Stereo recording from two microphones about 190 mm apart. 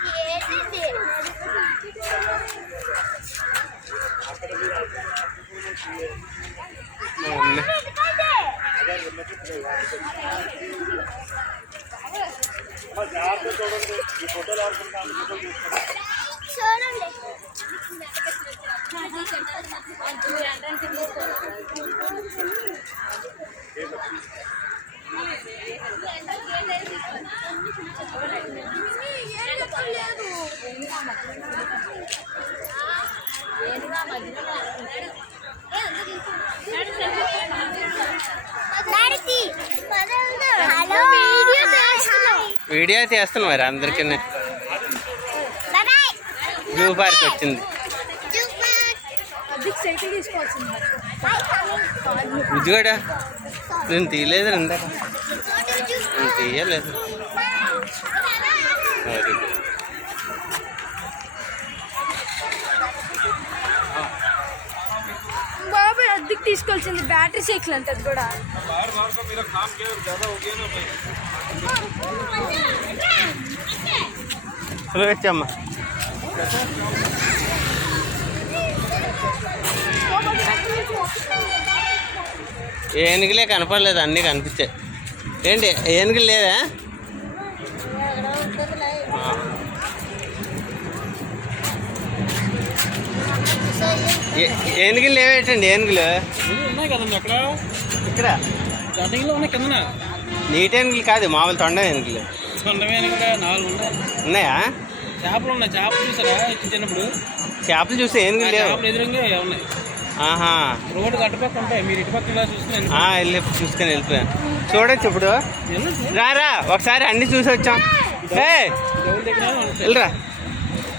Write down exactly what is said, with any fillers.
video చేస్తాను మరి అందరికీ జూ పార్క్ వచ్చింది బుజ్జిగాడా నేను తీయలేదు రండి నేను తీయలేదు బాబాయ్ అద్దెకి తీసుకోవాల్సింది బ్యాటరీ సైకిల్ అంటే అది కూడా వచ్చామ్మా ఏనుగులే కనపడలేదు అన్నీ కనిపించాయి ఏంటి ఏనుగులు లేదా ఏనుగులు లేవేటండి ఏనుగులు ఉన్నాయి కదండి అక్కడ ఇక్కడ ఉన్నాయి కింద నీటి ఏనుగులు కాదు మామూలు తొండ ఏనుగులు ఉన్నాయా చేపలు ఉన్నాయి చేపలు చూసారా చిన్నప్పుడు చేపలు చూస్తే ఏనుగులు లేవు ఎదురుగా ఉన్నాయి ఆహా రోడ్డు కట్టుపక్క ఉంటాయి మీరు ఇటు పక్క చూసుకుని వెళ్ళి చూసుకొని వెళ్ళిపోయాను చూడొచ్చు ఇప్పుడు రారా ఒకసారి అన్ని చూసి వచ్చాం ఏ వెళ్ళరా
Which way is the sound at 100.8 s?
Centre (ahead or behind).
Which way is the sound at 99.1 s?
65° right (ahead or behind).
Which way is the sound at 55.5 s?
40° right (ahead or behind).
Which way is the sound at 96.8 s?
50° right (ahead or behind).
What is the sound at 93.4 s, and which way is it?
Music, 20° right (ahead or behind).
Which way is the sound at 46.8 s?
5° right (ahead or behind).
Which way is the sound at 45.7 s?
30° right (ahead or behind).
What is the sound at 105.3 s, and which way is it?
Speech, 55° right (ahead or behind).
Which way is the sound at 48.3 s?
45° right (ahead or behind).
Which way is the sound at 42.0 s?
25° right (ahead or behind).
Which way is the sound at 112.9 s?
Centre (ahead or behind).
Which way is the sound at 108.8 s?
60° right (ahead or behind).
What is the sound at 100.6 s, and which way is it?
Speech, centre (ahead or behind).